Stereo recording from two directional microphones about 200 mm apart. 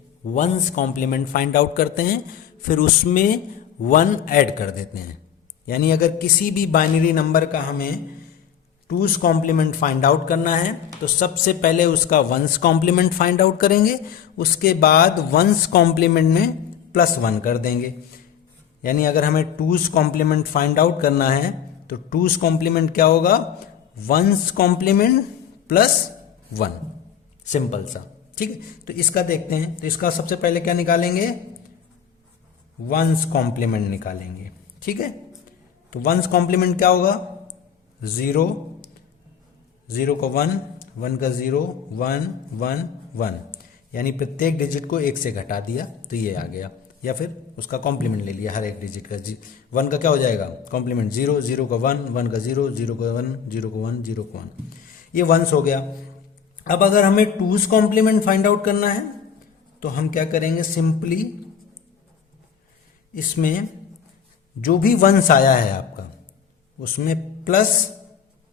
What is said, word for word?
Once complement find out करते हैं, फिर उसमें वन ऐड कर देते हैं। यानी अगर किसी भी बाइनरी नंबर का हमें टूज कॉम्प्लीमेंट फाइंड आउट करना है तो सबसे पहले उसका वंस कॉम्प्लीमेंट फाइंड आउट करेंगे, उसके बाद वंस कॉम्प्लीमेंट में प्लस वन कर देंगे। यानी अगर हमें टूज कॉम्प्लीमेंट फाइंड आउट करना है तो टूज कॉम्प्लीमेंट क्या होगा, once complement plus one, simple सा। ठीक है, तो इसका देखते हैं। तो इसका सबसे पहले क्या निकालेंगे, वंस कॉम्प्लीमेंट निकालेंगे। ठीक है, तो वंस कॉम्प्लीमेंट क्या होगा, जीरो, जीरो का वन, वन का जीरो, वन वन वन, यानी प्रत्येक डिजिट को एक से घटा दिया तो ये आ गया, या फिर उसका कॉम्प्लीमेंट ले लिया हर एक डिजिट का। वन का क्या हो जाएगा कॉम्प्लीमेंट, जीरो, जीरो का वन, वन का जीरो, जीरो का वन, जीरो का वन, जीरो का वन, ये वंस हो गया। अब अगर हमें टूज कॉम्प्लीमेंट फाइंड आउट करना है तो हम क्या करेंगे, सिंपली इसमें जो भी वंस आया है आपका उसमें प्लस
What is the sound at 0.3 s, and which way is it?
A man's voice, 40° left (ahead or behind).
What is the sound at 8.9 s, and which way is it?
A man's voice, 45° left (ahead or behind).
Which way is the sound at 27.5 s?
35° left (ahead or behind).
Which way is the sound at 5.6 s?
50° left (ahead or behind).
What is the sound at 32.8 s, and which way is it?
A man's voice, 45° left (ahead or behind).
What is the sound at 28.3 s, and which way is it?
Speech, 50° left (ahead or behind).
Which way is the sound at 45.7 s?
45° left (ahead or behind).